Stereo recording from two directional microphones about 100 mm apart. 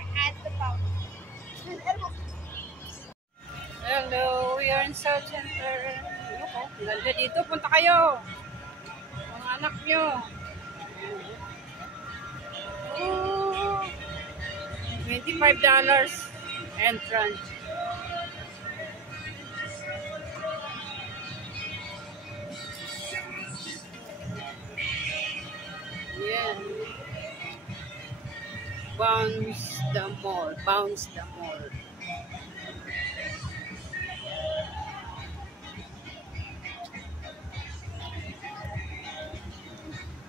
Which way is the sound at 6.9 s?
20° right (ahead or behind).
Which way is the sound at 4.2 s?
25° right (ahead or behind).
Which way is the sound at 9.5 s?
30° right (ahead or behind).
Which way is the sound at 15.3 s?
30° right (ahead or behind).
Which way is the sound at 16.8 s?
30° right (ahead or behind).